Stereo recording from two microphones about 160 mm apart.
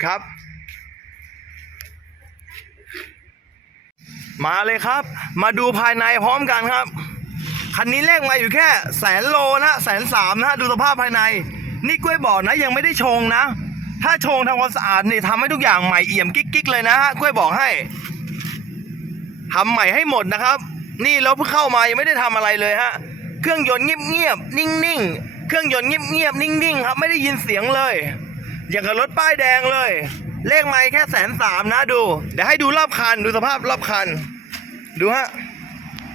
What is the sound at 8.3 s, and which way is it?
Speech, 15° right (ahead or behind).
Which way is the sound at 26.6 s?
15° right (ahead or behind).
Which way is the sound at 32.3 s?
Centre (ahead or behind).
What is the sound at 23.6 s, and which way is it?
A man's voice, 20° right (ahead or behind).